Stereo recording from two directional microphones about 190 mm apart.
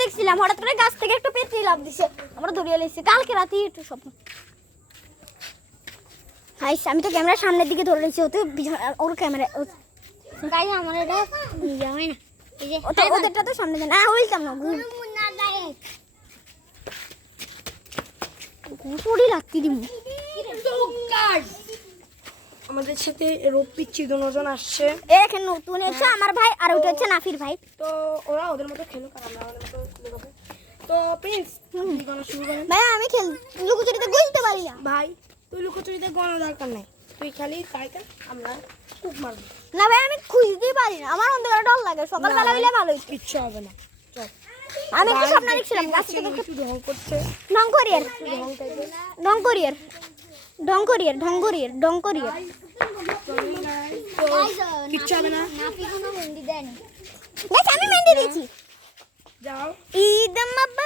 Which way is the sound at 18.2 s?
10° left (ahead or behind).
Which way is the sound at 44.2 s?
60° left (ahead or behind).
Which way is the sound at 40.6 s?
5° right (ahead or behind).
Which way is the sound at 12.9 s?
10° left (ahead or behind).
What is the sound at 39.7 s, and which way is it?
Speech, 10° right (ahead or behind).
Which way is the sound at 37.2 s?
20° left (ahead or behind).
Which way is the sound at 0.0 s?
Centre (ahead or behind).